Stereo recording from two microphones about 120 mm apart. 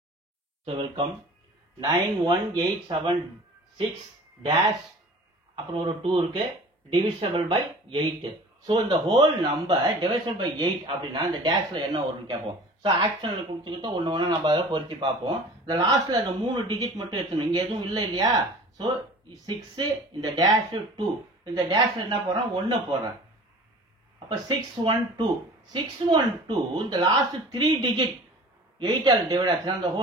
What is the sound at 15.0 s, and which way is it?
Speech, 40° right (ahead or behind).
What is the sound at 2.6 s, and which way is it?
Speech, 40° right (ahead or behind).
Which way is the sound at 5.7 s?
45° right (ahead or behind).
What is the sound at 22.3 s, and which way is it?
Speech, 35° right (ahead or behind).